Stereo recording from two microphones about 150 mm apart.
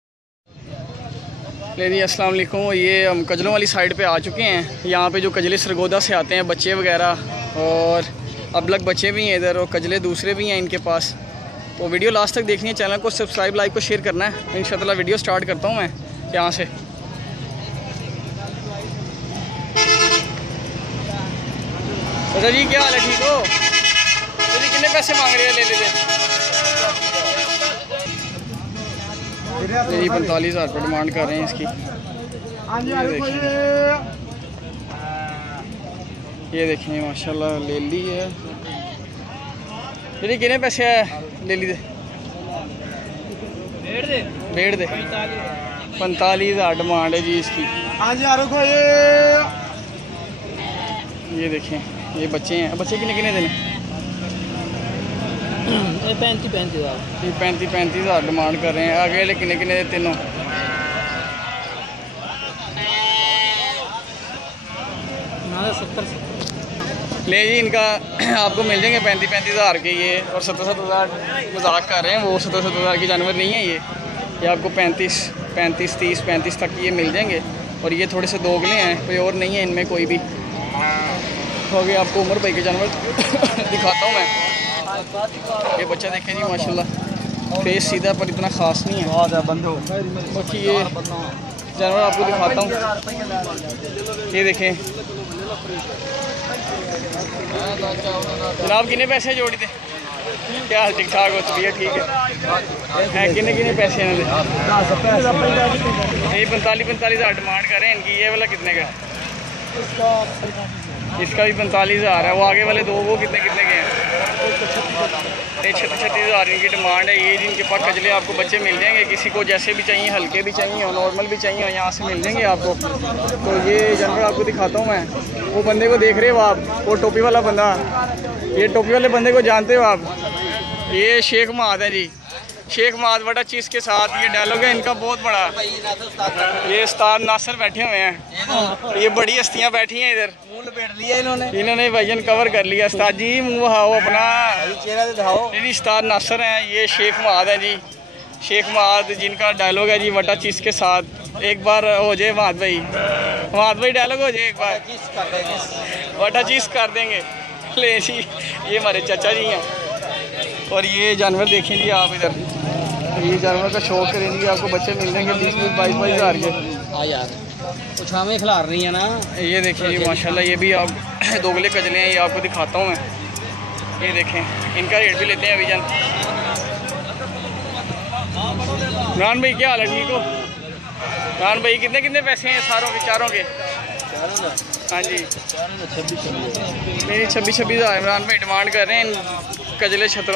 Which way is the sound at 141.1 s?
20° left (ahead or behind).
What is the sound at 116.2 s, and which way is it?
Speech, centre (ahead or behind).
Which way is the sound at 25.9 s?
45° right (ahead or behind).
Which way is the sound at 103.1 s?
5° left (ahead or behind).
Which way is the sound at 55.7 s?
20° left (ahead or behind).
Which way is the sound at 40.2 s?
5° right (ahead or behind).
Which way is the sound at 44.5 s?
Centre (ahead or behind).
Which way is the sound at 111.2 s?
15° right (ahead or behind).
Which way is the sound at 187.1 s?
15° right (ahead or behind).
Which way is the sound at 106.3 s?
15° right (ahead or behind).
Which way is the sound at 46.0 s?
Centre (ahead or behind).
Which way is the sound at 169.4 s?
5° right (ahead or behind).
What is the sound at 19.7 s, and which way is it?
Vehicle, 60° left (ahead or behind).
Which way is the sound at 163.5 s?
5° left (ahead or behind).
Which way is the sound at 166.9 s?
35° left (ahead or behind).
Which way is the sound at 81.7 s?
10° left (ahead or behind).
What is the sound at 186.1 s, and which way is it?
Speech, 30° left (ahead or behind).